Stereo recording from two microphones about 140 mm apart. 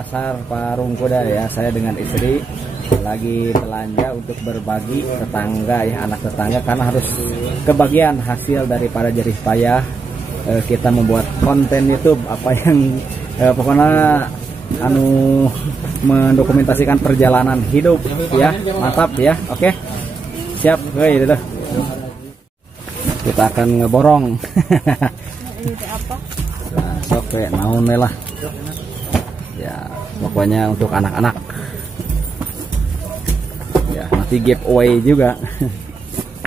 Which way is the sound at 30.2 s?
Centre (ahead or behind).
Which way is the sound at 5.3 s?
15° left (ahead or behind).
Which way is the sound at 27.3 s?
15° left (ahead or behind).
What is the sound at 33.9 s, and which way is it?
Speech, centre (ahead or behind).